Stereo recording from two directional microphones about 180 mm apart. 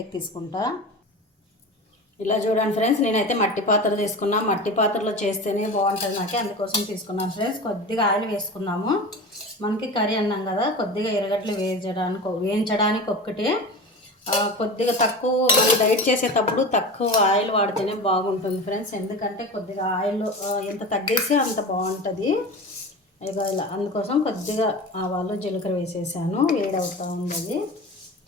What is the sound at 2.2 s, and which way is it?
A woman's voice, 40° left (ahead or behind).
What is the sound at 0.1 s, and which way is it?
Speech, 25° left (ahead or behind).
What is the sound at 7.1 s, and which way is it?
Speech, 30° left (ahead or behind).